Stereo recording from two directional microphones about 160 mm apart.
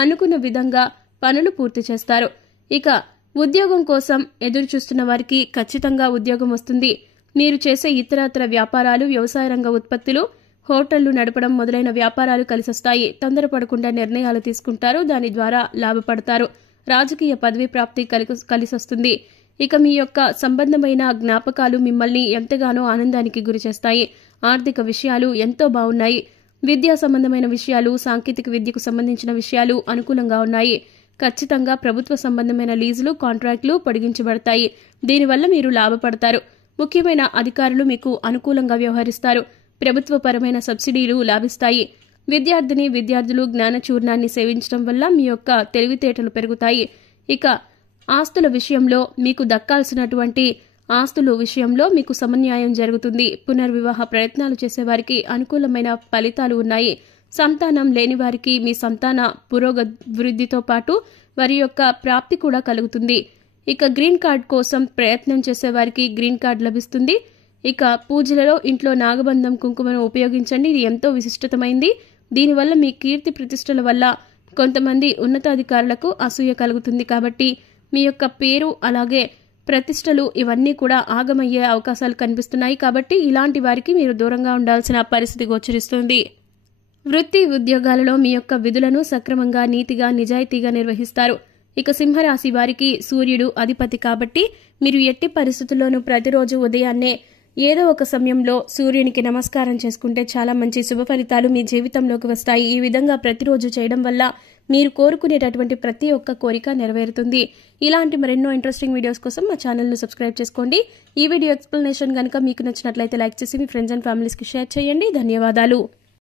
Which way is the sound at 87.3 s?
45° left (ahead or behind).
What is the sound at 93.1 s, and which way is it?
A woman's voice, 45° left (ahead or behind).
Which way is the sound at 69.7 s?
40° left (ahead or behind).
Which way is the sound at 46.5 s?
40° left (ahead or behind).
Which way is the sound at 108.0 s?
25° left (ahead or behind).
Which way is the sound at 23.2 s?
40° left (ahead or behind).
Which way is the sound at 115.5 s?
50° left (ahead or behind).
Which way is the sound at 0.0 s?
30° left (ahead or behind).